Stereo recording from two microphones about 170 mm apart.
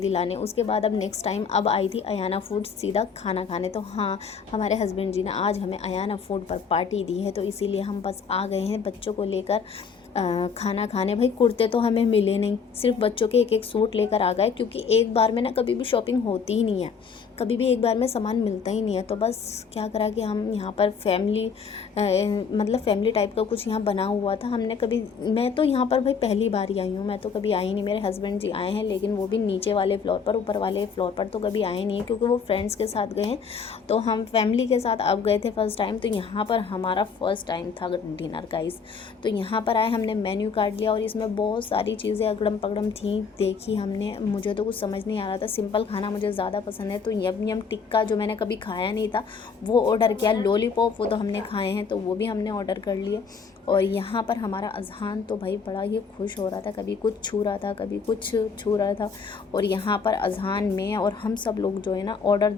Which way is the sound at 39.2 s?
30° left (ahead or behind).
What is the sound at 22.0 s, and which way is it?
A woman's voice, 40° left (ahead or behind).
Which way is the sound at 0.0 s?
40° left (ahead or behind).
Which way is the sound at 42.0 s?
35° left (ahead or behind).